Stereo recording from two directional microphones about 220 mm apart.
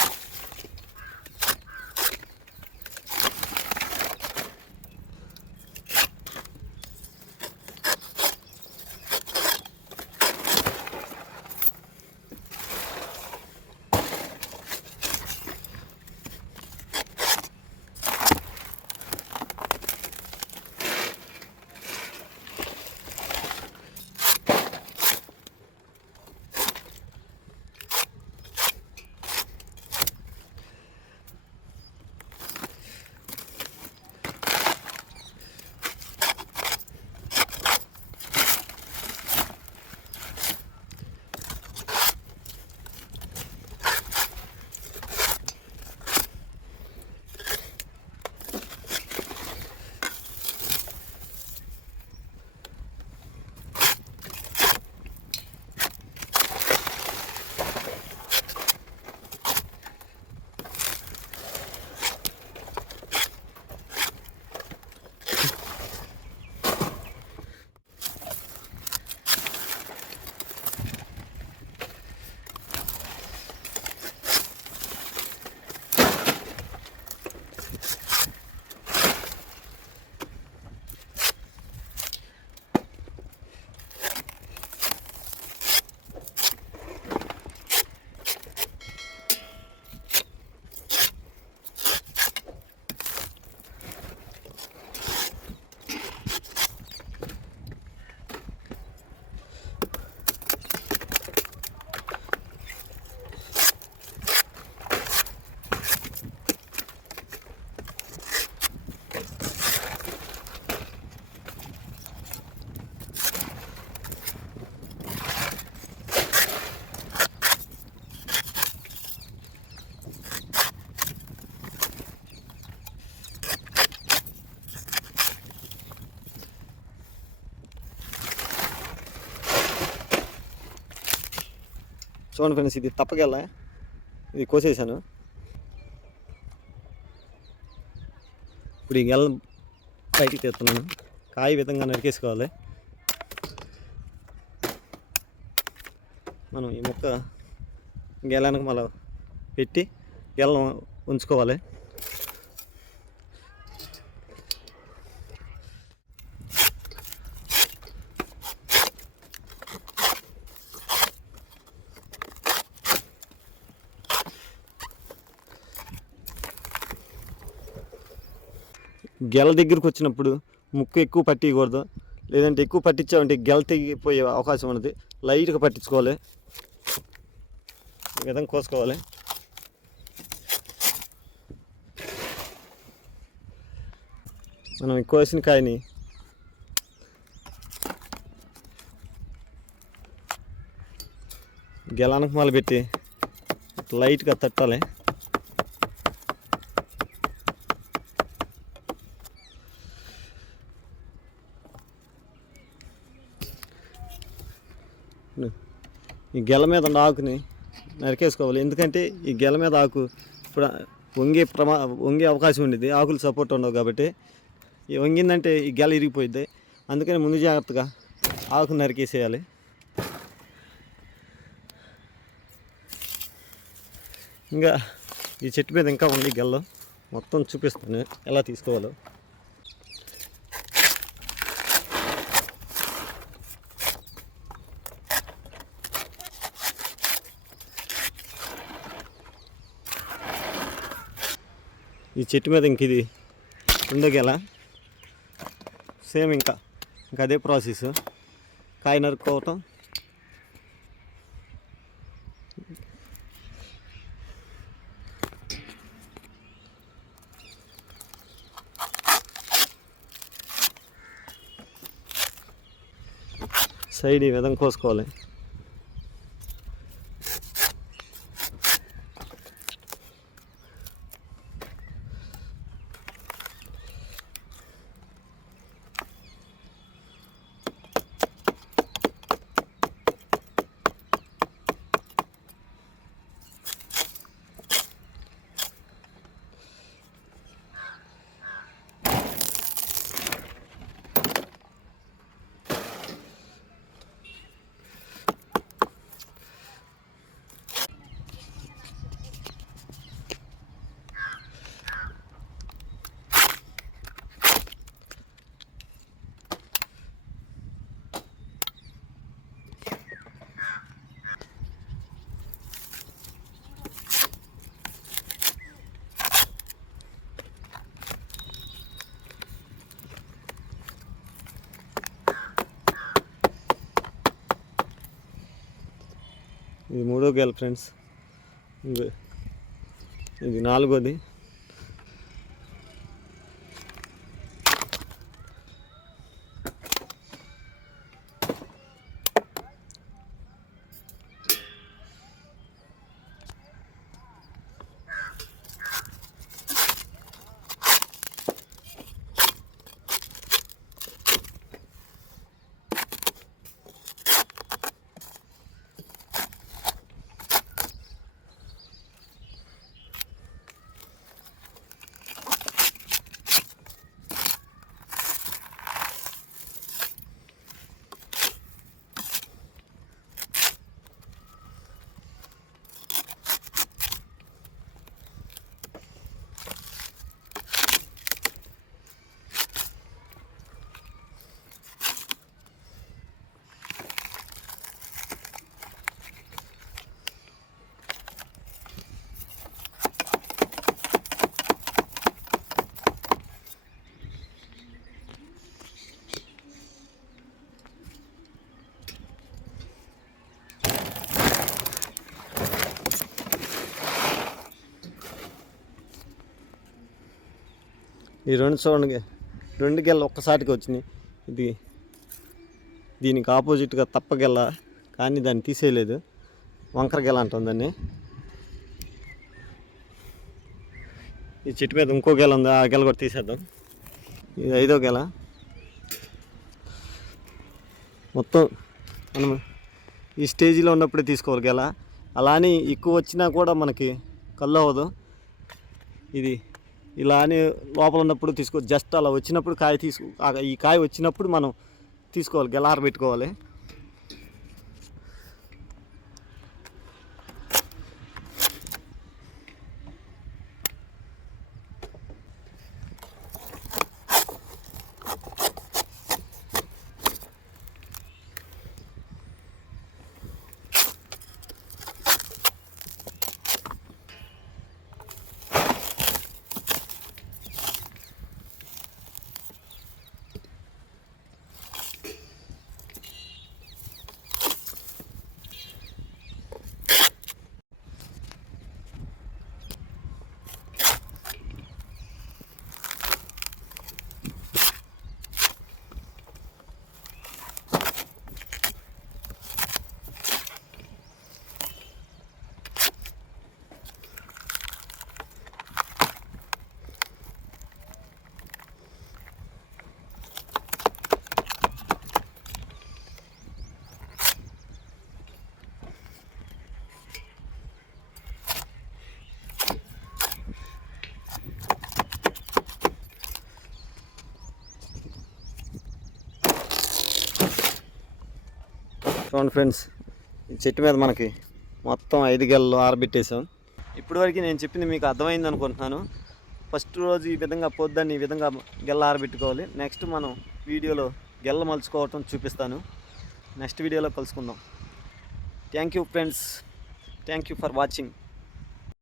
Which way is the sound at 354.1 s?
10° left (ahead or behind).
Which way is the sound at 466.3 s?
25° right (ahead or behind).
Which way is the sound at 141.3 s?
35° left (ahead or behind).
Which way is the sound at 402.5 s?
10° left (ahead or behind).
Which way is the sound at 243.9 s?
40° left (ahead or behind).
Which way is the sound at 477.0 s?
5° right (ahead or behind).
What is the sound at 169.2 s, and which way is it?
Speech, 25° left (ahead or behind).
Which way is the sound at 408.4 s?
20° left (ahead or behind).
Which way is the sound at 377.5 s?
Centre (ahead or behind).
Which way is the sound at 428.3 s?
25° left (ahead or behind).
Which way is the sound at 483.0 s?
5° right (ahead or behind).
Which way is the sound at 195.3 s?
5° right (ahead or behind).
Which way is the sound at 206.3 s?
30° left (ahead or behind).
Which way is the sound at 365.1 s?
10° left (ahead or behind).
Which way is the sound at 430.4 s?
15° left (ahead or behind).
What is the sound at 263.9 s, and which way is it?
Speech, 25° left (ahead or behind).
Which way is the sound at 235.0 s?
5° right (ahead or behind).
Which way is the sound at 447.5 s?
15° right (ahead or behind).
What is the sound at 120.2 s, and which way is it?
Scrape, 10° right (ahead or behind).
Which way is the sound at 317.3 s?
20° left (ahead or behind).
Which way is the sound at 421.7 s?
40° left (ahead or behind).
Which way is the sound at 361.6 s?
10° left (ahead or behind).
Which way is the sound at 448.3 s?
10° right (ahead or behind).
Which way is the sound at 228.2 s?
40° left (ahead or behind).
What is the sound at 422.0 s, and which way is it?
Speech, 30° left (ahead or behind).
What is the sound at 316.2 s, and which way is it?
Scissors, 5° left (ahead or behind).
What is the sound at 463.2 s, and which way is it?
Tearing, 15° right (ahead or behind).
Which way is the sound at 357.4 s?
15° left (ahead or behind).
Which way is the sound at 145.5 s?
Centre (ahead or behind).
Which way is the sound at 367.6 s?
Centre (ahead or behind).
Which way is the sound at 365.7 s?
5° right (ahead or behind).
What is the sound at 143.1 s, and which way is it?
Typing, 5° right (ahead or behind).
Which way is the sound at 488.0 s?
Centre (ahead or behind).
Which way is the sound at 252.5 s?
30° left (ahead or behind).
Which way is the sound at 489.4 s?
10° right (ahead or behind).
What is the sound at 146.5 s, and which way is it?
Speech, 35° left (ahead or behind).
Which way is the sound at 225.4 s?
50° left (ahead or behind).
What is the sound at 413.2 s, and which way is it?
A man's voice, 25° left (ahead or behind).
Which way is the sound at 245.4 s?
5° left (ahead or behind).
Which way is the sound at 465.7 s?
5° left (ahead or behind).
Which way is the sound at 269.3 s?
Centre (ahead or behind).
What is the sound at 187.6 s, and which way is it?
Tearing, centre (ahead or behind).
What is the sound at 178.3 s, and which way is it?
Speech, 35° left (ahead or behind).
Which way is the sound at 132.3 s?
25° left (ahead or behind).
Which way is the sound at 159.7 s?
10° right (ahead or behind).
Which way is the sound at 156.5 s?
10° right (ahead or behind).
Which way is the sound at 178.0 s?
15° left (ahead or behind).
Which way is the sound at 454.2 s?
10° right (ahead or behind).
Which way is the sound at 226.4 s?
50° left (ahead or behind).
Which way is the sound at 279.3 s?
10° right (ahead or behind).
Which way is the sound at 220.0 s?
10° right (ahead or behind).